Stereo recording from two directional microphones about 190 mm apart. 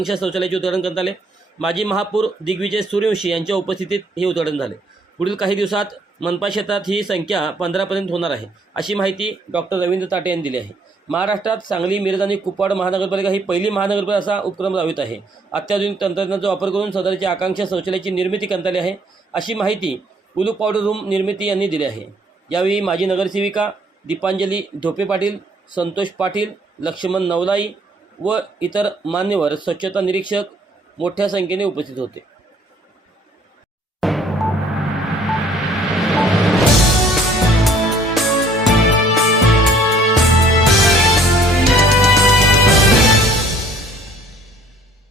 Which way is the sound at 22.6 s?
Centre (ahead or behind).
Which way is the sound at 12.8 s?
25° left (ahead or behind).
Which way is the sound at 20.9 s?
25° left (ahead or behind).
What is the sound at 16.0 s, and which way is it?
A man's voice, 5° right (ahead or behind).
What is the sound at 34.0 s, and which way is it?
Music, centre (ahead or behind).